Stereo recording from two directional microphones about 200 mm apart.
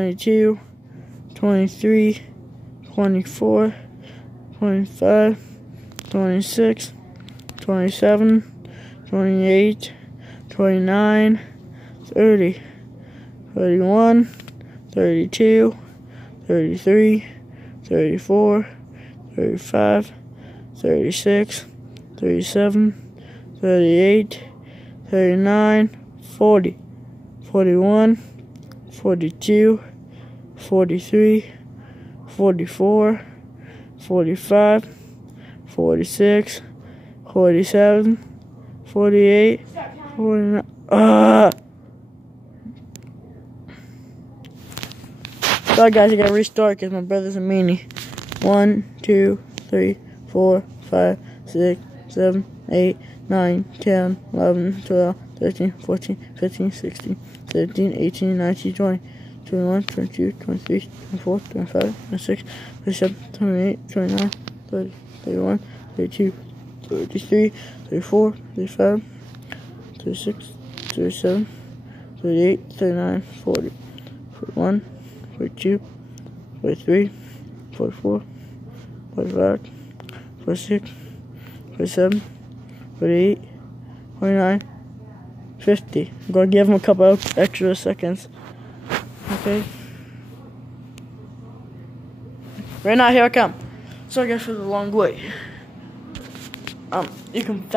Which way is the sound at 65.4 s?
10° left (ahead or behind).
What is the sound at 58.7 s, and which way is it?
Speech, 20° left (ahead or behind).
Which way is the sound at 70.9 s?
10° left (ahead or behind).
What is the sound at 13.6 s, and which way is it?
Speech, centre (ahead or behind).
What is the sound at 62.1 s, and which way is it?
Speech, centre (ahead or behind).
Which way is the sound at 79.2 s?
5° left (ahead or behind).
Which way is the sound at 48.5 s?
10° left (ahead or behind).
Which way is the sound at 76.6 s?
5° left (ahead or behind).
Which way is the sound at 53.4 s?
15° left (ahead or behind).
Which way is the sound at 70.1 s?
20° left (ahead or behind).